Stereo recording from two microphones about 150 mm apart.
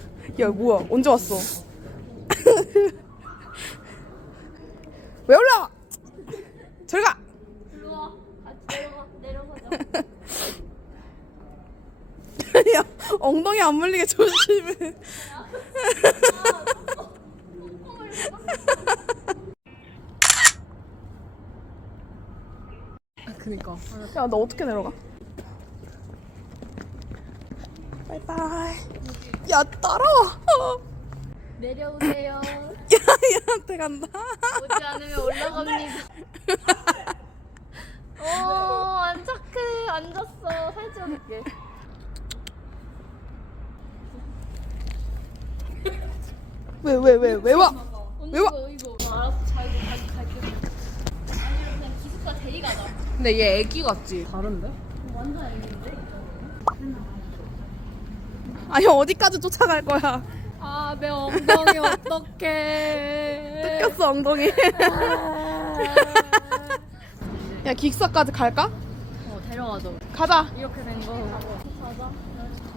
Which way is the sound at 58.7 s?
Centre (ahead or behind).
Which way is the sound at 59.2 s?
25° right (ahead or behind).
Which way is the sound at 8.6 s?
Centre (ahead or behind).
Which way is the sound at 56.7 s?
Centre (ahead or behind).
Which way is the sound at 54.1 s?
15° right (ahead or behind).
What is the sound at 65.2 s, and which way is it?
Whimper, 20° left (ahead or behind).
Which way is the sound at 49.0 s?
35° right (ahead or behind).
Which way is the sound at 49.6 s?
15° right (ahead or behind).